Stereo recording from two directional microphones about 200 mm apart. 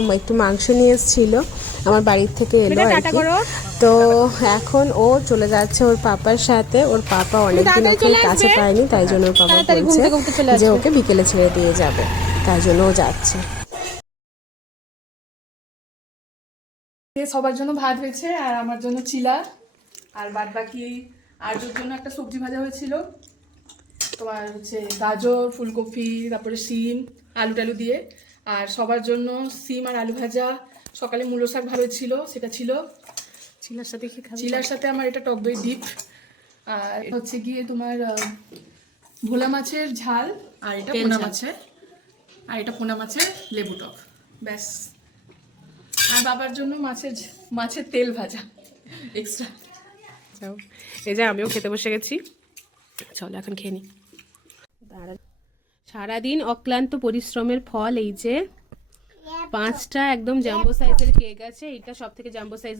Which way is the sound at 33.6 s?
20° left (ahead or behind).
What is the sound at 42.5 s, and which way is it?
A woman's voice, 65° right (ahead or behind).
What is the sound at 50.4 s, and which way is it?
Speech, 5° left (ahead or behind).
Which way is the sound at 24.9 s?
25° right (ahead or behind).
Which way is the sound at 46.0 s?
65° right (ahead or behind).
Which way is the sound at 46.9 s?
5° right (ahead or behind).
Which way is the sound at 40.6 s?
70° right (ahead or behind).